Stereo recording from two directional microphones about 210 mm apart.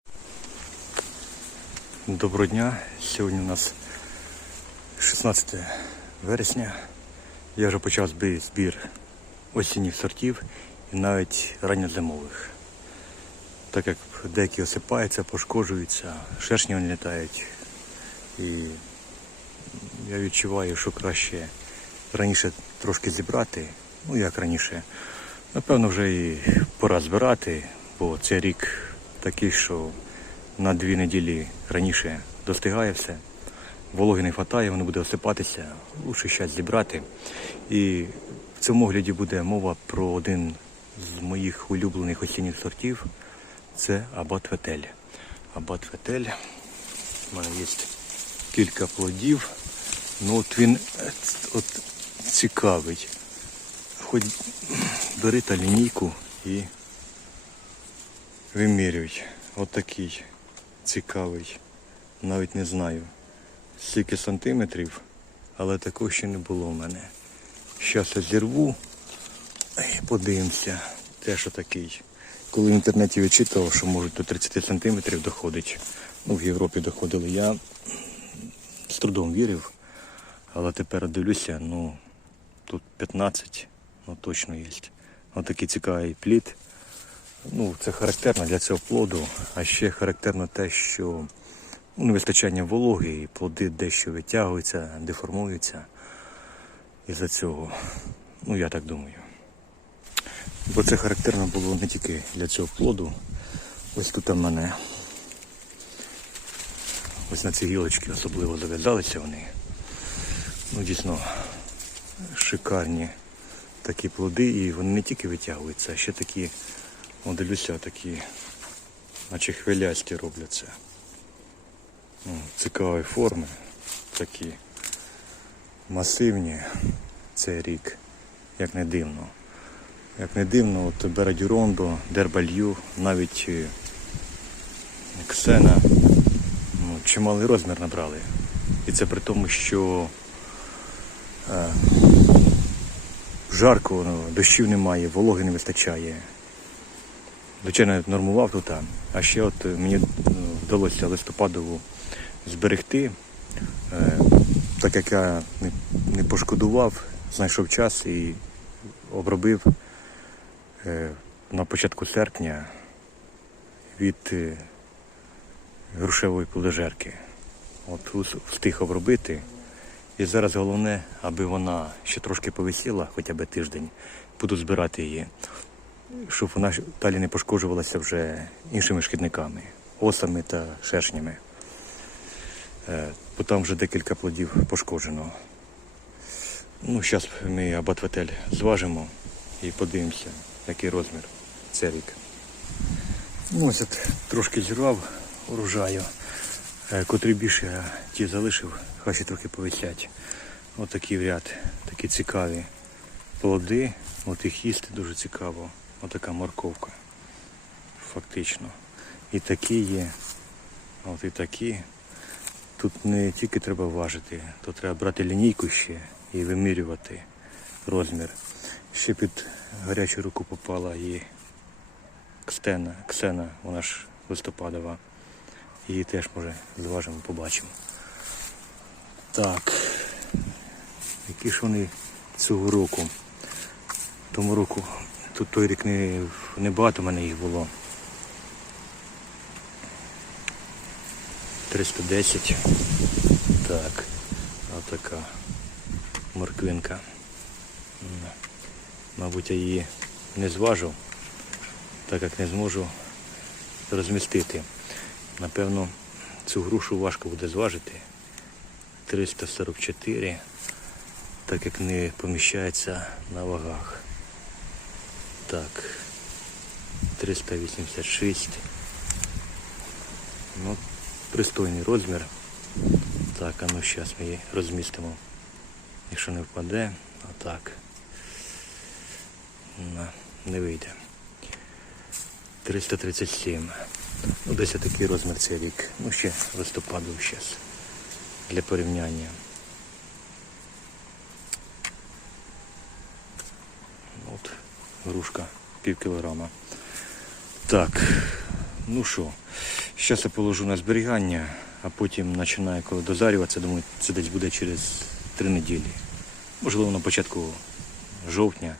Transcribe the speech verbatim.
Доброго дня! Сьогодні у нас шістнадцяте вересня. Я вже почав збір осінніх сортів і навіть ранньозимових. Так як деякі осипаються, пошкоджуються, шершні вони літають. І я відчуваю, що краще раніше трошки зібрати. Ну як раніше. Напевно вже і пора збирати, бо цей рік такий, що на дві неділі раніше достигає все. Вологи не вистачає, воно буде осипатися, лучше зараз зібрати. І в цьому огляді буде мова про один з моїх улюблених осінніх сортів. Це Абат Ветель. Абат Ветель. У мене є кілька плодів. Ну от він от цікавий. Хоч бери та лінійку і вимірюй. От такий цікавий. Навіть не знаю скільки сантиметрів, але такого ще не було в мене. Зараз я зірву і подивимося. Теж отакий. Коли в інтернеті вичитував, що можуть до тридцять сантиметрів доходить, ну в Європі доходили, я з трудом вірив, але тепер дивлюся, ну тут п'ятнадцять, ну точно є. Ось такий цікавий плід. Ну, це характерно для цього плоду, а ще характерно те, що ну, невистачання вологи, і плоди дещо витягуються, деформуються із-за цього. Ну, я так думаю. Бо це характерно було не тільки для цього плоду. Ось тут у мене, ось на ці гілочки особливо зав'язалися вони. Ну, дійсно, шикарні такі плоди, і вони не тільки витягуються, а ще такі, о, дивлюся, такі, наче хвилясті робляться. Цікаві форми, такі масивні цей рік, як не дивно. Як не дивно, от Берадюрондо, Дербалью, навіть Ксена, ну, чималий розмір набрали. І це при тому, що е, жарко, ну, дощів немає, вологи не вистачає. Звичайно, нормував тут, а ще от мені вдалося листопадову зберегти, е, так як я не, не пошкодував, знайшов час і обробив е, на початку серпня від грушевої кулежерки. От встиг обробити. І зараз головне, аби вона ще трошки повисіла, хоча б тиждень, буду збирати її, щоб вона далі не пошкоджувалася вже іншими шкідниками, осами та шершнями. Бо там вже декілька плодів пошкоджено. Ну, зараз ми абатватель зважимо і подивимося, який розмір це рік. Ну, ось от трошки зірвав урожаю, котрі більше, а ті залишив, хай ще трохи повисять. Ось такий ряд, такі цікаві плоди, от їх їсти дуже цікаво. Ось така морковка, фактично. І такі є, от і такі. Тут не тільки треба важити, то треба брати лінійку ще і вимірювати розмір. Ще під гарячу руку попала і кстена, ксена, вона ж листопадова. Її теж, може, зважимо, побачимо. Так, які ж вони цього року. Тому року, тут той рік не, не багато в мене їх було. триста десять. Так, отака морквинка. Мабуть, я її не зважу, так як не зможу розмістити. Напевно, цю грушу важко буде зважити. триста сорок чотири, так як не поміщається на вагах. Так, триста вісімдесят шість. Ну, пристойний розмір. Так, а ну зараз ми її розмістимо. Якщо не впаде, отак. Не вийде. триста тридцять сім. Ну, десь такий розмір цей рік. Ну, ще листопаду зараз. Для порівняння. От, грушка, пів кілограма. Так, ну що, зараз я положу на зберігання, а потім починаю, коли дозарюватися, думаю, це десь буде через три неділі. Можливо, на початку жовтня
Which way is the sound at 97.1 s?
10° right (ahead or behind).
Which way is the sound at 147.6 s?
5° right (ahead or behind).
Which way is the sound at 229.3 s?
25° right (ahead or behind).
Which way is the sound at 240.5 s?
5° right (ahead or behind).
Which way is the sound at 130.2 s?
5° right (ahead or behind).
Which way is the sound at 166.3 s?
10° right (ahead or behind).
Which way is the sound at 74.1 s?
Centre (ahead or behind).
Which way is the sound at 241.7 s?
Centre (ahead or behind).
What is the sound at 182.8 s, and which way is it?
Speech, 10° right (ahead or behind).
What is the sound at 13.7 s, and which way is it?
Speech, centre (ahead or behind).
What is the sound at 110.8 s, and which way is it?
Speech, 5° right (ahead or behind).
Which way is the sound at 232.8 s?
25° right (ahead or behind).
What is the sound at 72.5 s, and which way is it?
Speech, 25° right (ahead or behind).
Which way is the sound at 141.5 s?
20° right (ahead or behind).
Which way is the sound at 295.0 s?
Centre (ahead or behind).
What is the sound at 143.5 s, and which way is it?
Speech, 15° right (ahead or behind).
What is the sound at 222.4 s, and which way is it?
Speech, centre (ahead or behind).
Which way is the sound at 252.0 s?
5° right (ahead or behind).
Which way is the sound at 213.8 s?
10° right (ahead or behind).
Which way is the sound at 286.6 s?
Centre (ahead or behind).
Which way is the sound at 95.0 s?
15° right (ahead or behind).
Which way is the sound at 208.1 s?
Centre (ahead or behind).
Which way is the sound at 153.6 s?
10° right (ahead or behind).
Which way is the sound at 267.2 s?
Centre (ahead or behind).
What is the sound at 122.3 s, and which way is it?
Speech, 5° right (ahead or behind).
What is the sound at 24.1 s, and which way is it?
Speech, 15° right (ahead or behind).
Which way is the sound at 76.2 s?
20° right (ahead or behind).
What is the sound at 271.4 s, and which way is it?
Speech, 10° right (ahead or behind).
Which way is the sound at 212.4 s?
10° right (ahead or behind).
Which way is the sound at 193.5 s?
15° right (ahead or behind).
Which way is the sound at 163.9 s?
10° right (ahead or behind).